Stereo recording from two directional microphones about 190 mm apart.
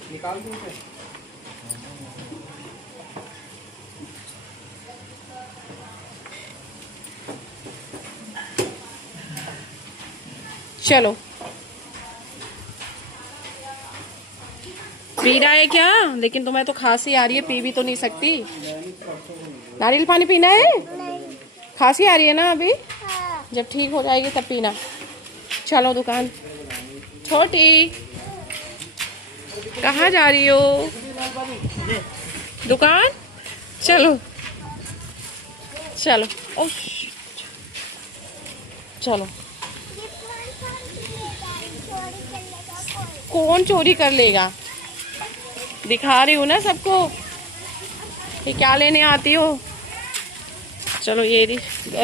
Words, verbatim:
निकाल दो उसे। चलो पी रहा है क्या? लेकिन तुम्हें तो खांसी आ रही है, पी भी तो नहीं सकती। नारियल पानी पीना है? खांसी आ रही है ना अभी? जब ठीक हो जाएगी तब पीना। चलो दुकान। छोटी कहाँ जा रही हो? दुकान। चलो चलो चलो। कौन चोरी कर लेगा? दिखा रही हूँ ना सबको कि क्या लेने आती हो। चलो ये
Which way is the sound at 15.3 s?
30° left (ahead or behind).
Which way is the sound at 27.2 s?
25° left (ahead or behind).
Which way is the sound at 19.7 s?
15° left (ahead or behind).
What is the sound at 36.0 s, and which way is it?
Speech, 20° left (ahead or behind).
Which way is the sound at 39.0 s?
30° left (ahead or behind).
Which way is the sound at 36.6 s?
45° left (ahead or behind).